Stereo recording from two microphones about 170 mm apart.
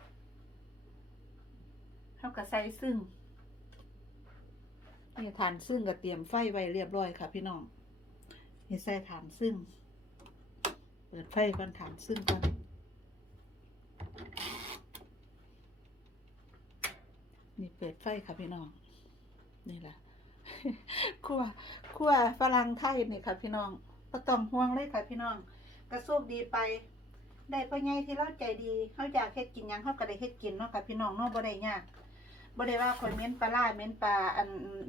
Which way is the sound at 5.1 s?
25° left (ahead or behind).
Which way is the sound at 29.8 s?
10° left (ahead or behind).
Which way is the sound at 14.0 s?
35° right (ahead or behind).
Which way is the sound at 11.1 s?
40° left (ahead or behind).